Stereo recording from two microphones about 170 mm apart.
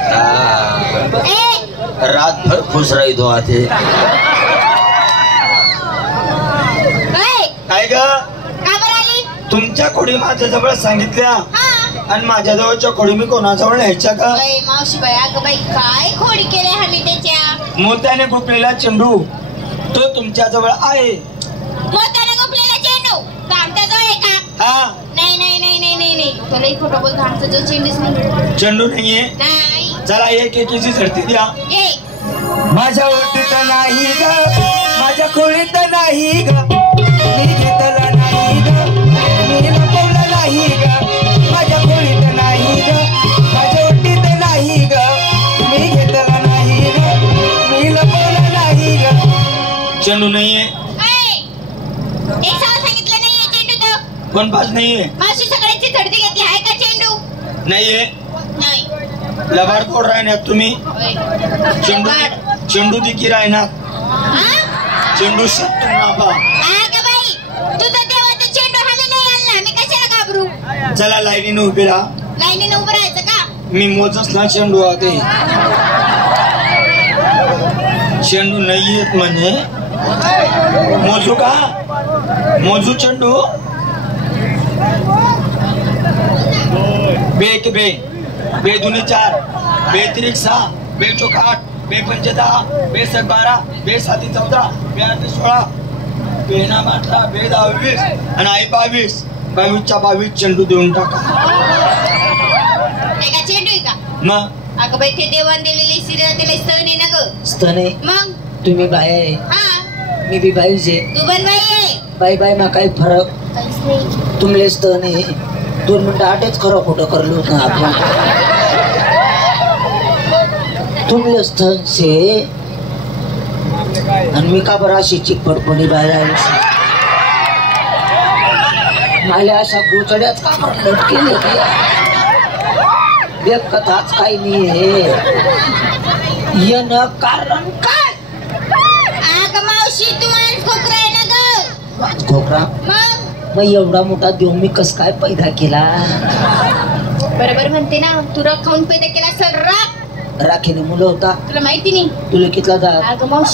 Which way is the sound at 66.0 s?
40° right (ahead or behind).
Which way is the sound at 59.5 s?
40° right (ahead or behind).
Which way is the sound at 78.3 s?
40° right (ahead or behind).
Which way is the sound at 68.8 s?
40° right (ahead or behind).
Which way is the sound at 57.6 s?
40° right (ahead or behind).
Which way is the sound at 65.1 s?
40° right (ahead or behind).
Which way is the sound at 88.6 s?
40° right (ahead or behind).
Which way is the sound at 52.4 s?
40° right (ahead or behind).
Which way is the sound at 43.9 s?
40° right (ahead or behind).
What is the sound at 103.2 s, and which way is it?
A woman's voice, 40° right (ahead or behind).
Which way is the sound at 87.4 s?
40° right (ahead or behind).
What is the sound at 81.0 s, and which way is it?
Speech, 35° right (ahead or behind).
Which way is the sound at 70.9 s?
45° right (ahead or behind).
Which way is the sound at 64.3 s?
45° right (ahead or behind).